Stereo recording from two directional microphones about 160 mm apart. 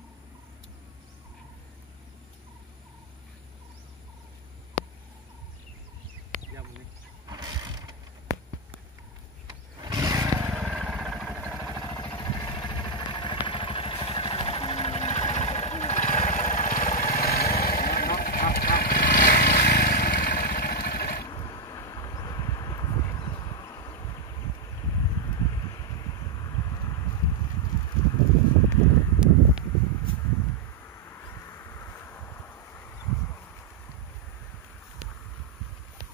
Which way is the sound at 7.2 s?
25° right (ahead or behind).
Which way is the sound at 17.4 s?
70° left (ahead or behind).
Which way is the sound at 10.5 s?
5° right (ahead or behind).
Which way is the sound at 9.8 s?
25° right (ahead or behind).